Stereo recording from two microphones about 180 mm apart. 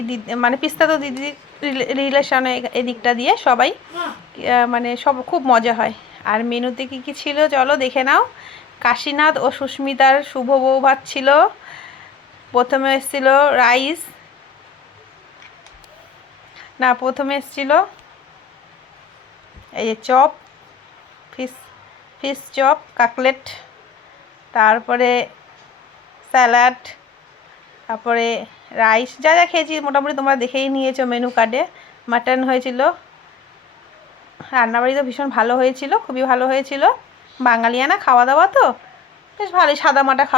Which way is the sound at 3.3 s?
30° left (ahead or behind).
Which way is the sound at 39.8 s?
5° right (ahead or behind).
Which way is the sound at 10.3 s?
30° left (ahead or behind).